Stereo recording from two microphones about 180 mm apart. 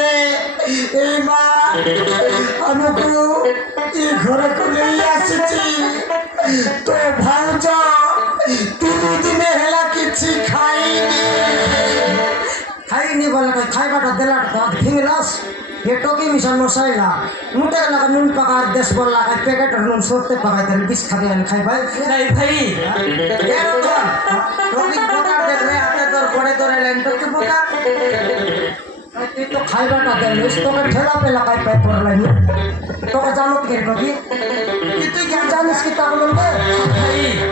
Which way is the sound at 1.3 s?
30° right (ahead or behind).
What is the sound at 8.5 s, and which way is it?
Speech, 30° right (ahead or behind).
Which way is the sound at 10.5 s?
30° right (ahead or behind).